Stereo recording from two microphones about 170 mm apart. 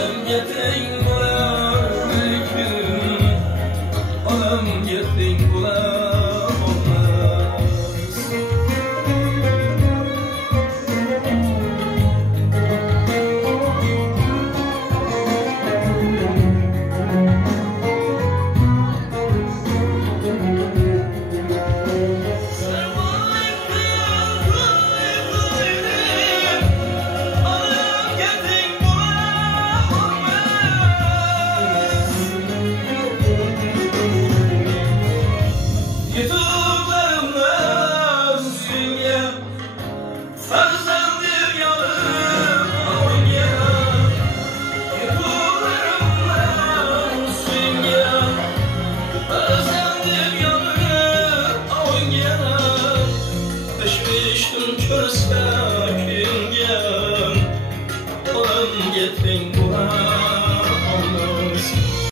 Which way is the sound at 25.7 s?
20° left (ahead or behind).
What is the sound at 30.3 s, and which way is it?
Music, 35° right (ahead or behind).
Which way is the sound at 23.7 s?
35° left (ahead or behind).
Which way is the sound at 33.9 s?
40° right (ahead or behind).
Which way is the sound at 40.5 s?
15° right (ahead or behind).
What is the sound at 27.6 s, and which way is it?
Music, centre (ahead or behind).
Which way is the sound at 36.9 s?
20° right (ahead or behind).